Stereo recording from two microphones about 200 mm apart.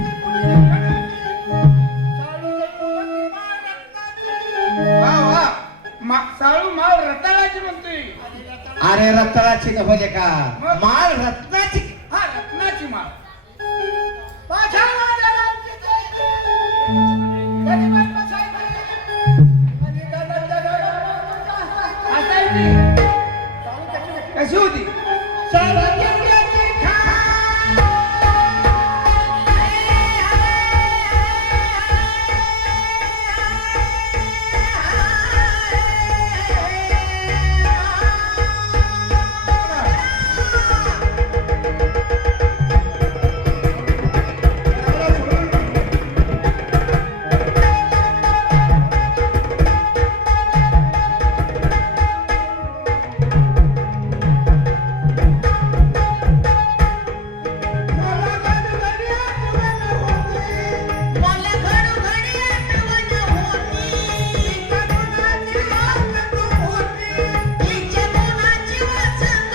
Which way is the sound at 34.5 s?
45° right (ahead or behind).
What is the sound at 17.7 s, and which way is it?
Music, 50° right (ahead or behind).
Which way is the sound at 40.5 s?
45° right (ahead or behind).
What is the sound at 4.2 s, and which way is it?
Music, 50° right (ahead or behind).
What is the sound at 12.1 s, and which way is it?
Music, 50° right (ahead or behind).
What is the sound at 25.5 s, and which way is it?
Music, 50° right (ahead or behind).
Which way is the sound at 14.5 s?
50° right (ahead or behind).